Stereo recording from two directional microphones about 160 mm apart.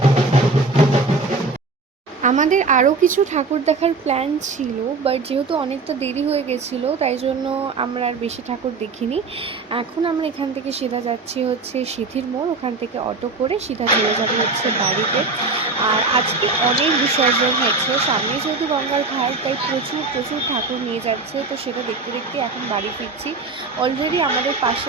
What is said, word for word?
আমাদের আরও কিছু ঠাকুর দেখার প্ল্যান ছিল, বাট যেহেতু অনেকটা দেরি হয়ে গেছিলো তাই জন্য আমরা আর বেশি ঠাকুর দেখিনি। এখন আমরা এখান থেকে সিধা যাচ্ছি হচ্ছে সিথির মোড়, ওখান থেকে অটো করে সিধা চলে যাবো হচ্ছে বাড়িতে। আর আজকে অনেক বিসর্জন হচ্ছে, সামনে যেহেতু গঙ্গার ঘাট তাই প্রচুর প্রচুর ঠাকুর নিয়ে যাচ্ছে, তো সেটা দেখতে দেখতে এখন বাড়ি ফিরছি। অলরেডি আমাদের পাশে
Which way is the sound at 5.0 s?
35° right (ahead or behind).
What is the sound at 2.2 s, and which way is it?
A woman's voice, 50° right (ahead or behind).